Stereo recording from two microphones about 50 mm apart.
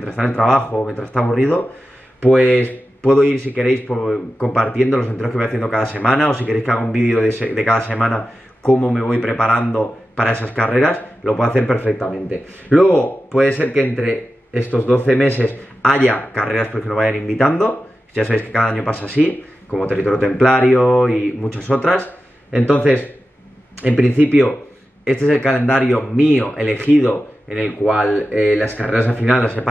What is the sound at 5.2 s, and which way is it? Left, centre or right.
A man's voice, centre.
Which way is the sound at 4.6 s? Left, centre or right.
Left.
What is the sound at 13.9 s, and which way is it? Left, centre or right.
Speech, centre.